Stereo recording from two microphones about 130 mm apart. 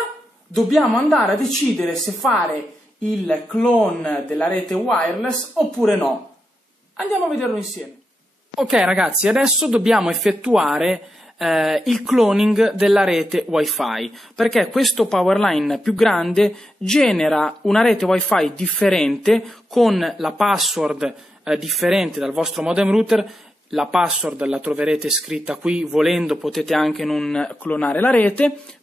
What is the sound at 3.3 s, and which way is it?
Speech, 5° left (ahead or behind).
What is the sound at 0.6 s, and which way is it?
Speech, centre (ahead or behind).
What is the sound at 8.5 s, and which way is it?
Speech, 5° right (ahead or behind).